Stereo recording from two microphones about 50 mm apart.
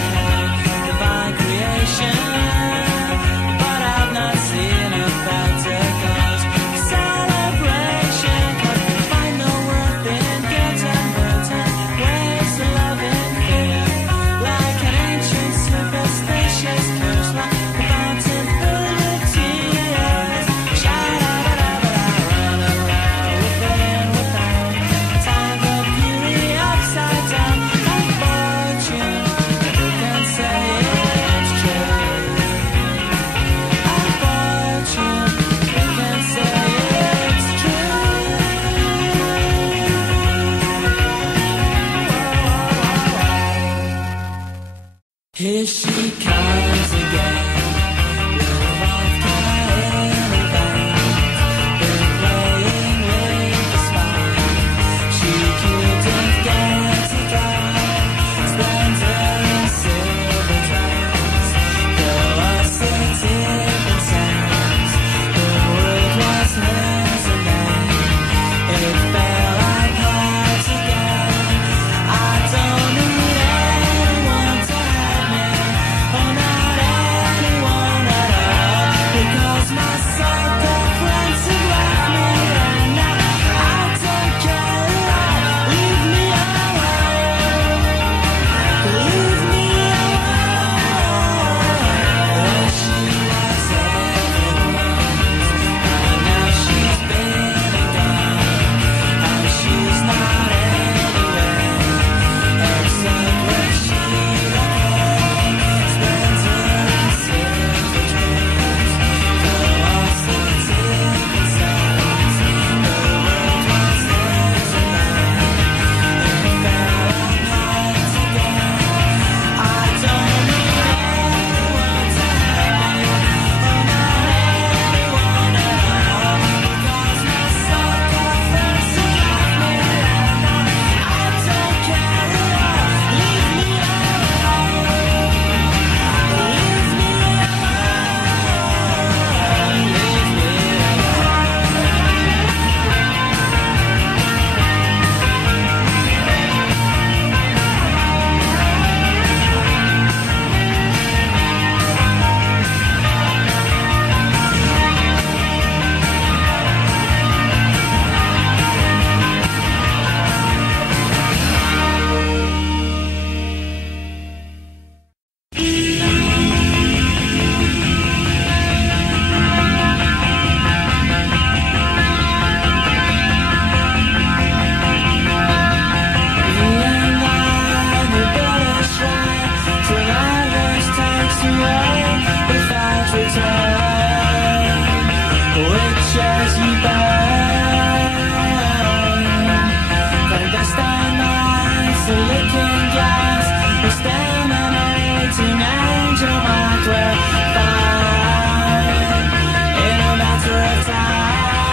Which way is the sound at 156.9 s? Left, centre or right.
Right.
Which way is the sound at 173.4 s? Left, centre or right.
Right.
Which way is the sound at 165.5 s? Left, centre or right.
Right.